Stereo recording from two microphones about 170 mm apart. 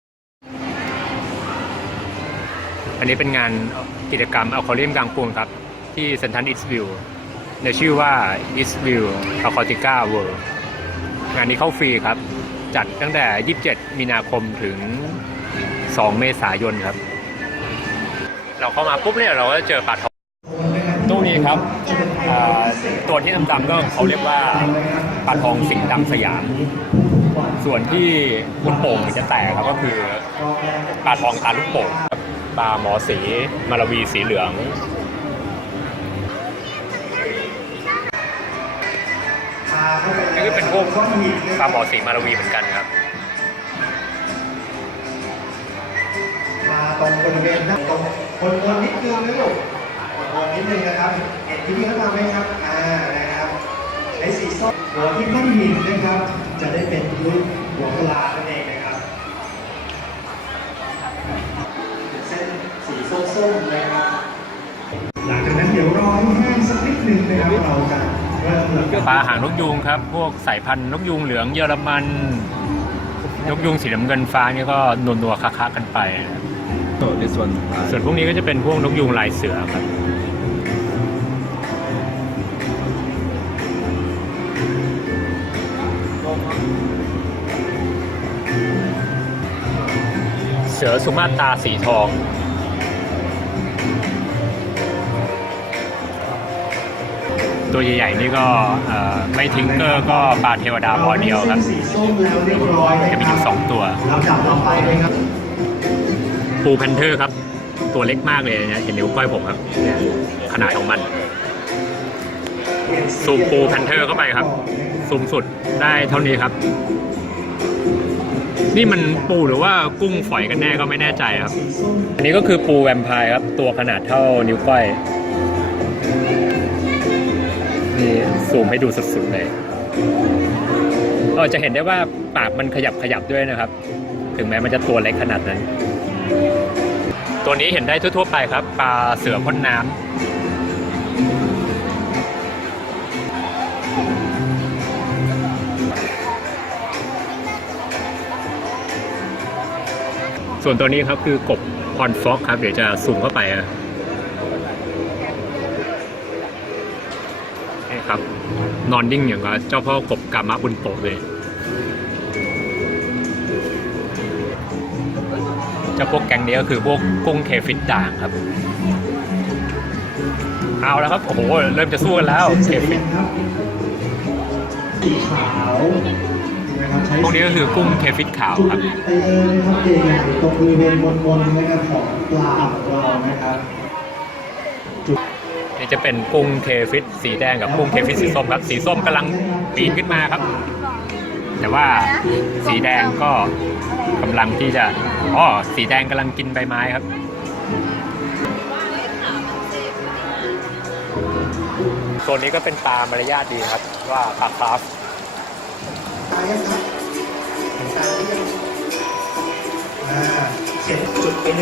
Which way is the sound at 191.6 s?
5° left (ahead or behind).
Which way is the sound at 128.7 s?
5° left (ahead or behind).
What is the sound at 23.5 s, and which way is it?
A man's voice, 20° left (ahead or behind).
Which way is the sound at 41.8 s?
15° left (ahead or behind).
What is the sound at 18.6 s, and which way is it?
Speech, 10° left (ahead or behind).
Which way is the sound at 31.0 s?
5° left (ahead or behind).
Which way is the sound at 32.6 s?
10° right (ahead or behind).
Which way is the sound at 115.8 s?
5° left (ahead or behind).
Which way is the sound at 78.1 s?
Centre (ahead or behind).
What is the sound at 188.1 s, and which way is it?
Speech, 5° left (ahead or behind).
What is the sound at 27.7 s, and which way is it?
A man's voice, 15° left (ahead or behind).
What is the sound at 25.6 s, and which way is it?
Speech, 15° left (ahead or behind).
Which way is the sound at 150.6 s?
5° right (ahead or behind).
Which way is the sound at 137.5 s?
5° left (ahead or behind).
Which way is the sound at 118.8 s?
5° left (ahead or behind).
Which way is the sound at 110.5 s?
5° left (ahead or behind).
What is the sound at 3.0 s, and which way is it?
Speech, 15° left (ahead or behind).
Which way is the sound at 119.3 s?
15° left (ahead or behind).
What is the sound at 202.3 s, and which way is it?
Speech, 15° left (ahead or behind).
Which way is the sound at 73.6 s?
Centre (ahead or behind).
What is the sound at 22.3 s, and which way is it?
A man's voice, 20° left (ahead or behind).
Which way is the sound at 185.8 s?
5° left (ahead or behind).